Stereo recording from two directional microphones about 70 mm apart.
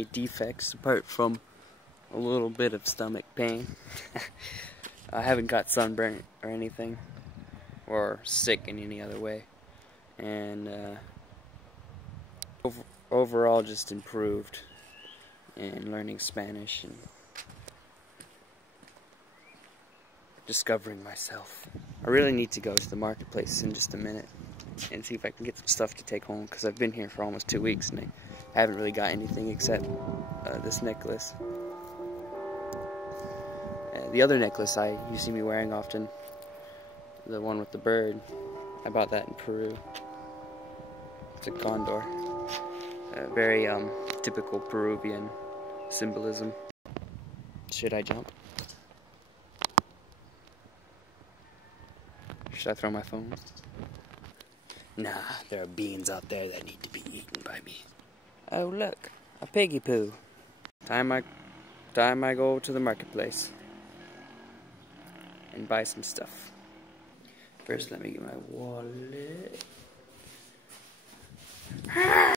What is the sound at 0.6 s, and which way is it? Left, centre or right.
Speech, left.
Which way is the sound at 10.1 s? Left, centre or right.
Left.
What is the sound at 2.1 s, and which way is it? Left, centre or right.
Speech, left.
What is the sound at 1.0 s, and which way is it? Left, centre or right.
Speech, left.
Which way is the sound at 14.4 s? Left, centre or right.
Left.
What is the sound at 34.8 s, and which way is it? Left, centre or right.
Speech, left.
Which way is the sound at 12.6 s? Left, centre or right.
Left.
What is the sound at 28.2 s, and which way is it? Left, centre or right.
Speech, left.